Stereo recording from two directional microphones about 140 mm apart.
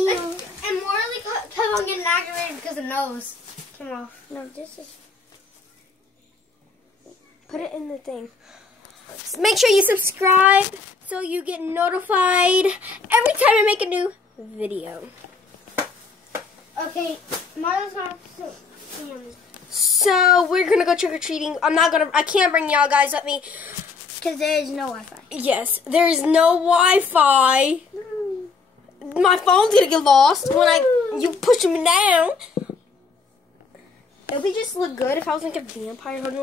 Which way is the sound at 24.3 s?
Centre (ahead or behind).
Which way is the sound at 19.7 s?
Centre (ahead or behind).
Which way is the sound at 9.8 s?
15° right (ahead or behind).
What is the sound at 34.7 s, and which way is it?
Speech, 20° left (ahead or behind).